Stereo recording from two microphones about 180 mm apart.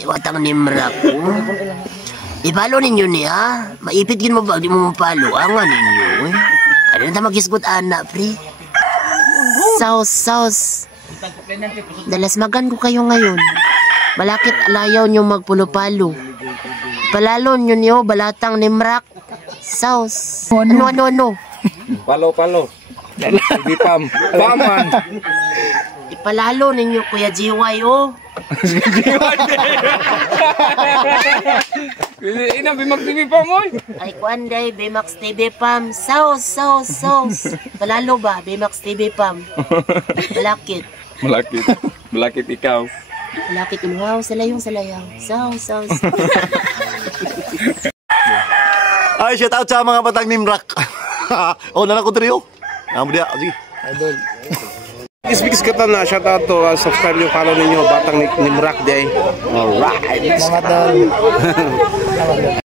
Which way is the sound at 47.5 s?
70° left (ahead or behind).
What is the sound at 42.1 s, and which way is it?
Speech, 25° left (ahead or behind).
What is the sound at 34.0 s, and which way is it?
Speech, 5° left (ahead or behind).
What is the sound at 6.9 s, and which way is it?
A woman's voice, 25° left (ahead or behind).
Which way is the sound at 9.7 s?
20° left (ahead or behind).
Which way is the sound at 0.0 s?
20° left (ahead or behind).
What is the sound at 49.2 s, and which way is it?
Speech, 15° left (ahead or behind).